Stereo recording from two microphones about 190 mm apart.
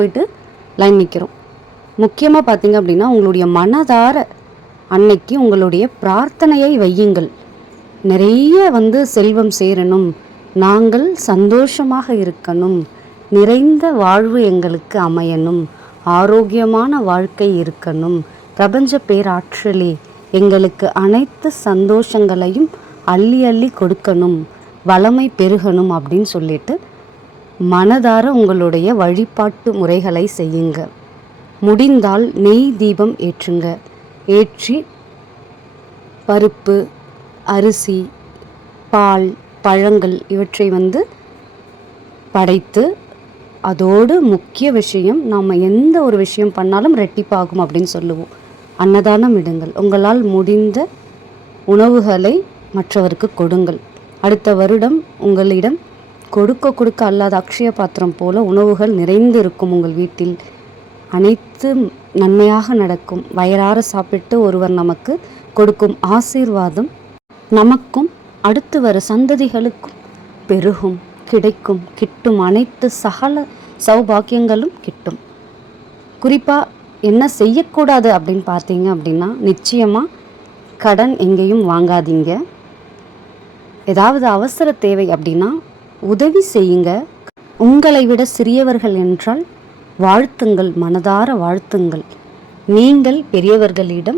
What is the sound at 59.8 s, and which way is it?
Speech, 20° right (ahead or behind).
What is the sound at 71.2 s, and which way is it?
A woman's voice, 15° right (ahead or behind).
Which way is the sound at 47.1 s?
20° right (ahead or behind).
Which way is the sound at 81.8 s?
20° right (ahead or behind).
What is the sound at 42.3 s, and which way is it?
A woman's voice, 25° right (ahead or behind).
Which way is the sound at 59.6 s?
5° right (ahead or behind).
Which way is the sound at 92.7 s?
30° right (ahead or behind).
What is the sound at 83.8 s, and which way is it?
A woman's voice, 15° right (ahead or behind).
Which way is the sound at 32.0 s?
15° right (ahead or behind).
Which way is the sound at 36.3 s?
20° right (ahead or behind).